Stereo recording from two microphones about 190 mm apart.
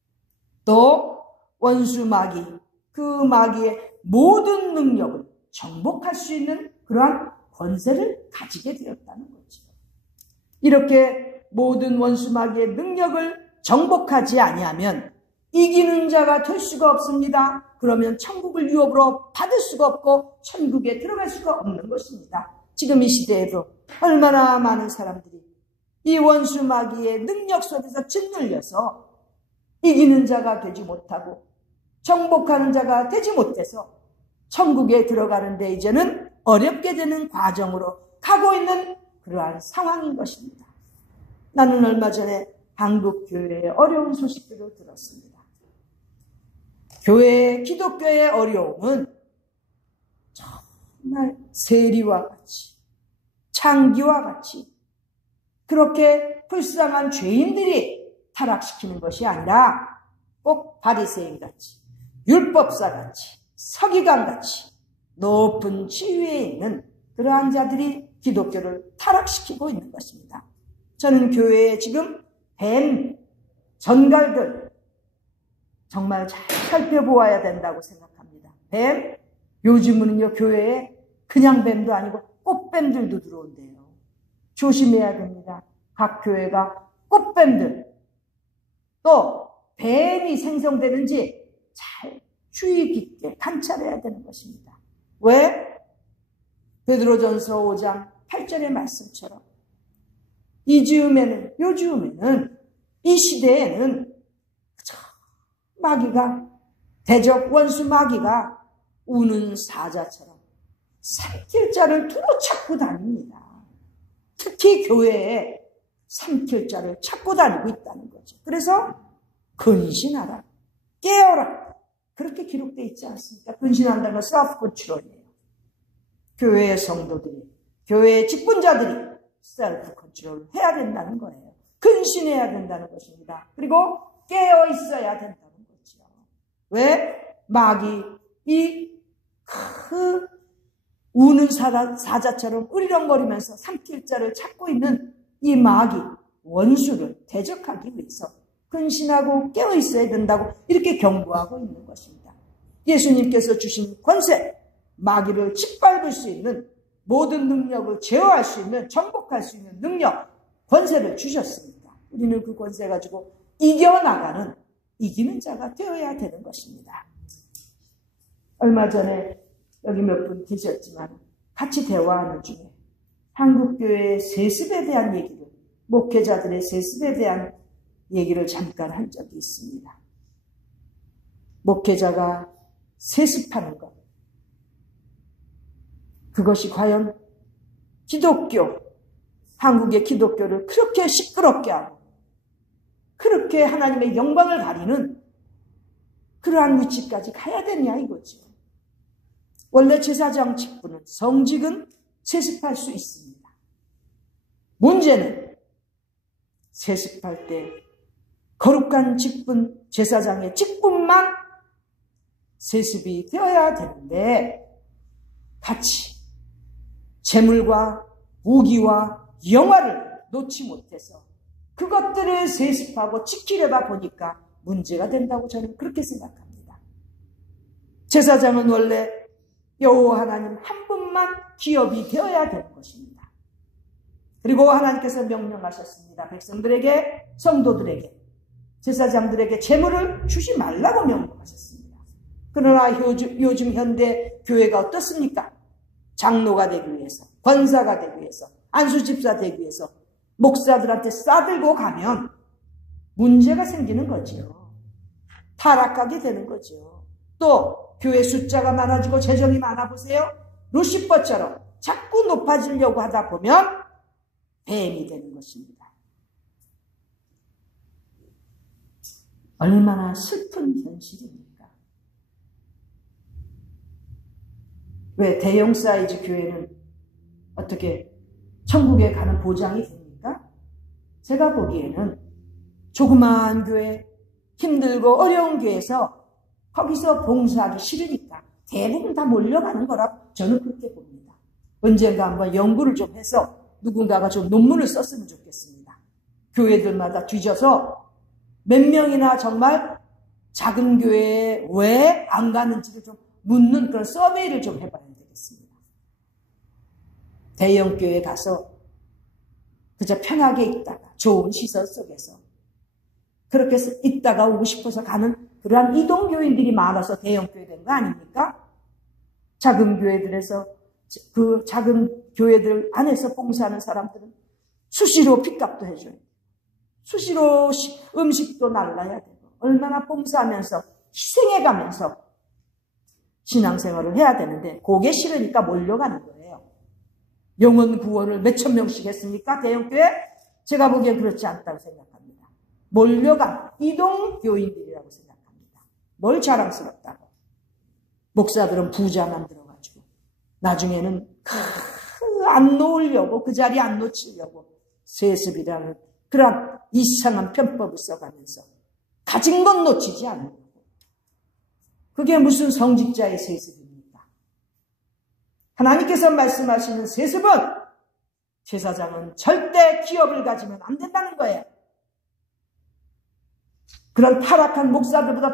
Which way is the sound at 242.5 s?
30° left (ahead or behind).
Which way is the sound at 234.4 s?
35° left (ahead or behind).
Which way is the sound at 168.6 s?
30° left (ahead or behind).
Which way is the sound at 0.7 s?
35° left (ahead or behind).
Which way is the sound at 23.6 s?
25° left (ahead or behind).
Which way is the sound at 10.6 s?
20° left (ahead or behind).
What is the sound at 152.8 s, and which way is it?
A woman's voice, 30° left (ahead or behind).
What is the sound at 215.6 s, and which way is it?
A woman's voice, 30° left (ahead or behind).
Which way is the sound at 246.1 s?
30° left (ahead or behind).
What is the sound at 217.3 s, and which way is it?
A woman's voice, 30° left (ahead or behind).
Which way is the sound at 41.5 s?
30° left (ahead or behind).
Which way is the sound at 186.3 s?
30° left (ahead or behind).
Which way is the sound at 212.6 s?
30° left (ahead or behind).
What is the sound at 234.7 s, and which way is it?
A man's voice, 35° left (ahead or behind).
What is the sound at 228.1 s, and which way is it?
A woman's voice, 30° left (ahead or behind).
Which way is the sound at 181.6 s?
30° left (ahead or behind).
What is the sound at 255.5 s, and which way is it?
A woman's voice, 30° left (ahead or behind).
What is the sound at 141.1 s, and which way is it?
A woman's voice, 30° left (ahead or behind).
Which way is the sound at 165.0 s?
35° left (ahead or behind).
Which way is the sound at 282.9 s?
30° left (ahead or behind).